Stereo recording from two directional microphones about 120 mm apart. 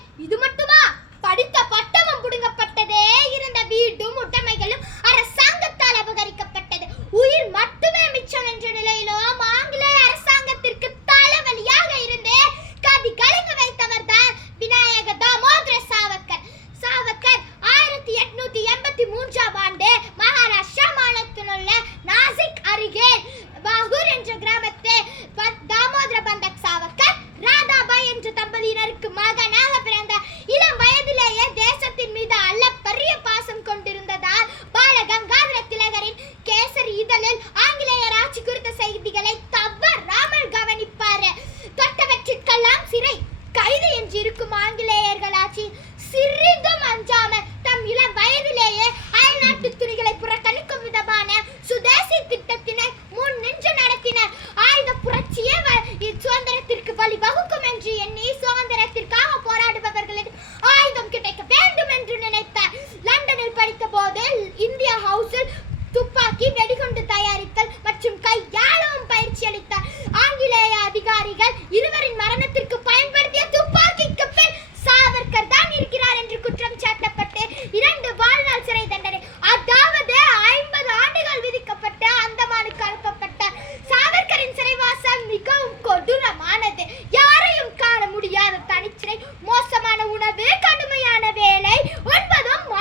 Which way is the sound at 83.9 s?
15° right (ahead or behind).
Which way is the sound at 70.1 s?
40° right (ahead or behind).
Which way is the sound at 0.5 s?
40° right (ahead or behind).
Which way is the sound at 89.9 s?
20° right (ahead or behind).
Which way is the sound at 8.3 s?
40° right (ahead or behind).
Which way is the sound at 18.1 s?
40° right (ahead or behind).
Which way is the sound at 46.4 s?
40° right (ahead or behind).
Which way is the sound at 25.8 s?
40° right (ahead or behind).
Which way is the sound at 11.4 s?
40° right (ahead or behind).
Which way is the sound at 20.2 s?
35° right (ahead or behind).